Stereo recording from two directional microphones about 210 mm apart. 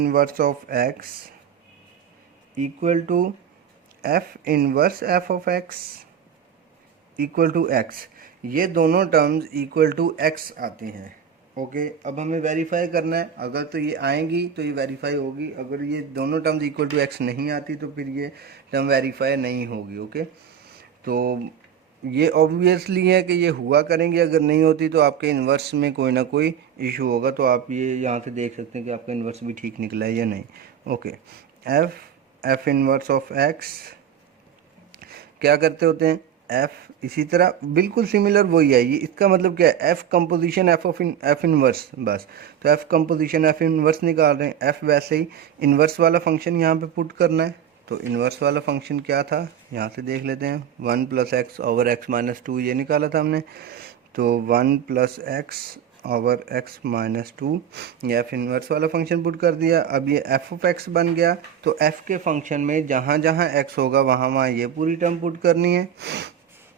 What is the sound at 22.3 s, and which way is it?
Speech, 50° right (ahead or behind).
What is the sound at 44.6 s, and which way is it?
Speech, 50° right (ahead or behind).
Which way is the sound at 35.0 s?
45° right (ahead or behind).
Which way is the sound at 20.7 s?
45° right (ahead or behind).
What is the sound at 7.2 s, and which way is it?
A man's voice, 45° right (ahead or behind).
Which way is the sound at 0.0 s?
45° right (ahead or behind).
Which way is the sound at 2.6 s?
35° right (ahead or behind).